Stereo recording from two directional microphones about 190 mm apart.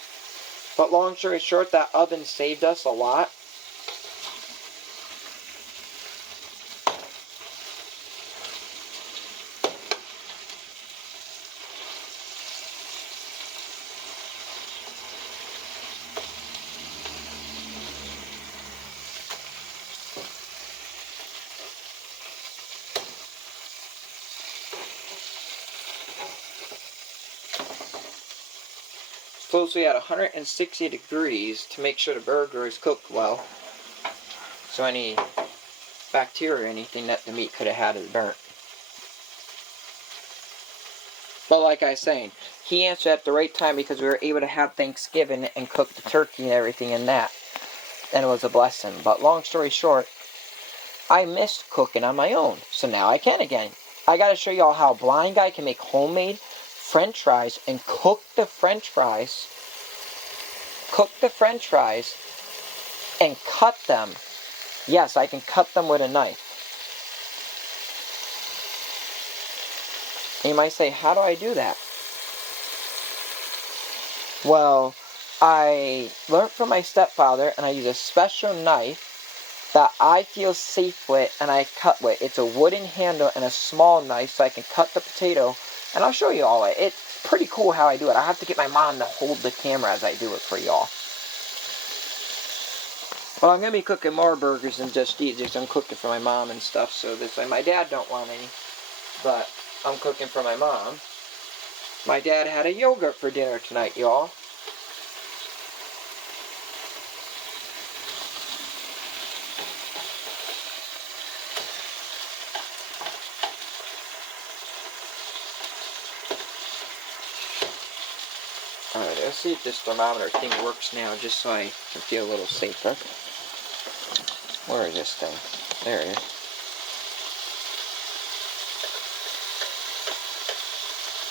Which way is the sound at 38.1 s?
30° left (ahead or behind).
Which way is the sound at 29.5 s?
20° left (ahead or behind).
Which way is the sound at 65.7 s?
25° right (ahead or behind).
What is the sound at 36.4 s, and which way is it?
Speech, 25° left (ahead or behind).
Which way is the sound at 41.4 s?
35° left (ahead or behind).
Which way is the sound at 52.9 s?
25° right (ahead or behind).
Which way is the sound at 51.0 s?
25° right (ahead or behind).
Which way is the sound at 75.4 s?
15° right (ahead or behind).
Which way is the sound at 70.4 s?
20° right (ahead or behind).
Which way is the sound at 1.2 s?
15° left (ahead or behind).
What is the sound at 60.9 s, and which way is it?
Speech, 40° right (ahead or behind).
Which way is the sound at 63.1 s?
30° right (ahead or behind).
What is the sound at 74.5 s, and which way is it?
Speech, 25° right (ahead or behind).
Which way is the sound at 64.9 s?
15° right (ahead or behind).